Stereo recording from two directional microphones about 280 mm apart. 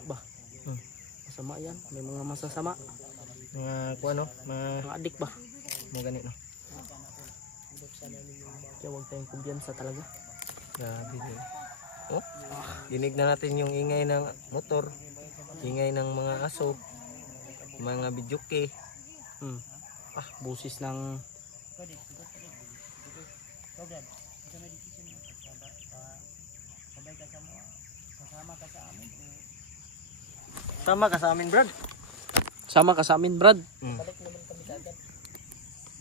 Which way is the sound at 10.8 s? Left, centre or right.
Left.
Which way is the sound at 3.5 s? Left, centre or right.
Left.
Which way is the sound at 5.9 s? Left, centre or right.
Left.